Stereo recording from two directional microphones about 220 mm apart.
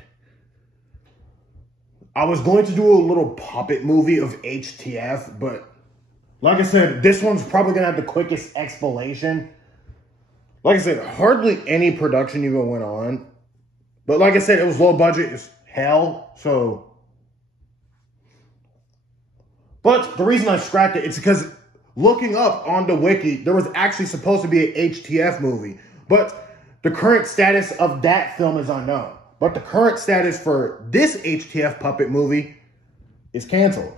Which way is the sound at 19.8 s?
Centre (ahead or behind).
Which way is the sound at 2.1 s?
Centre (ahead or behind).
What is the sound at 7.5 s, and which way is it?
Speech, centre (ahead or behind).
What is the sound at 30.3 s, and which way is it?
Speech, 10° left (ahead or behind).